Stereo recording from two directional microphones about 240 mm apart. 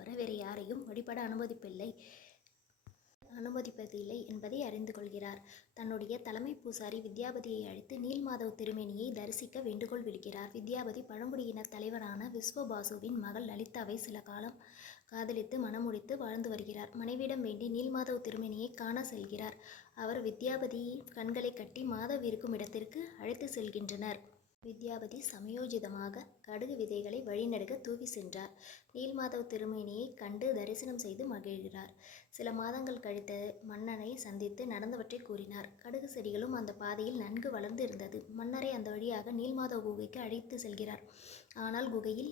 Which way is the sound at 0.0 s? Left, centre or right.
Left.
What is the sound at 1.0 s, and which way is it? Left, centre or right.
A woman's voice, left.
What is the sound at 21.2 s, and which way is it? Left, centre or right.
A woman's voice, left.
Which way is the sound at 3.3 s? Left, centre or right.
Left.